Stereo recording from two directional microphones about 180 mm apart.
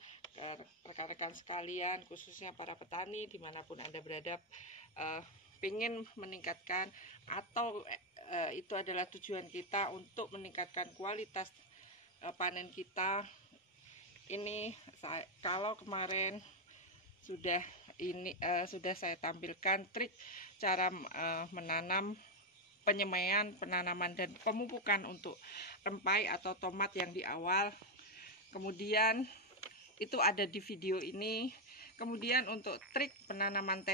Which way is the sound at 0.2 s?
30° left (ahead or behind).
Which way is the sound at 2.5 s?
30° left (ahead or behind).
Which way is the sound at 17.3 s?
45° left (ahead or behind).